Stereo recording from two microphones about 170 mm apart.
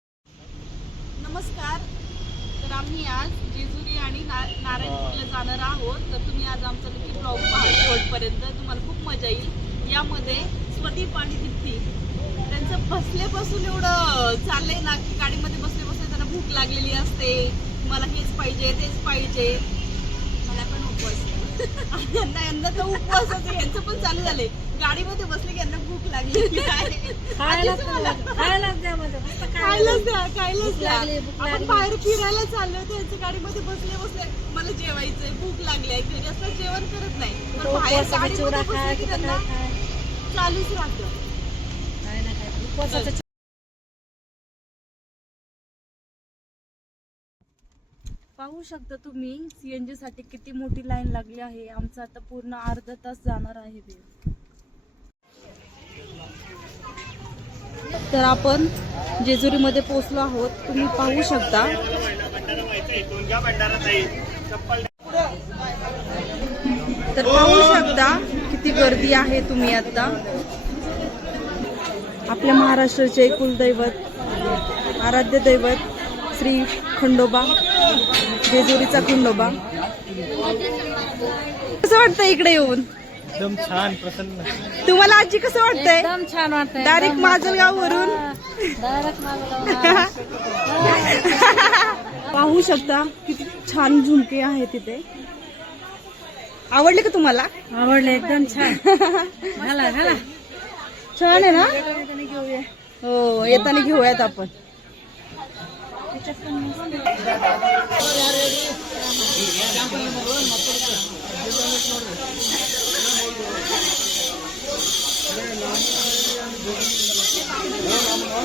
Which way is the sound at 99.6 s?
75° right (ahead or behind).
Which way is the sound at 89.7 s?
15° left (ahead or behind).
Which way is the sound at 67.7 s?
Centre (ahead or behind).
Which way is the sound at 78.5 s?
20° left (ahead or behind).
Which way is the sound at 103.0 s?
20° left (ahead or behind).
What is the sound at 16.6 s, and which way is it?
Speech, 5° left (ahead or behind).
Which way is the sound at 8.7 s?
10° left (ahead or behind).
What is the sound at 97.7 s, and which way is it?
Speech, 60° right (ahead or behind).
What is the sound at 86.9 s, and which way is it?
Speech, 15° left (ahead or behind).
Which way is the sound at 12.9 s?
5° left (ahead or behind).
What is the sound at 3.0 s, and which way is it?
Speech, 5° left (ahead or behind).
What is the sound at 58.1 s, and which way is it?
Speech, 35° left (ahead or behind).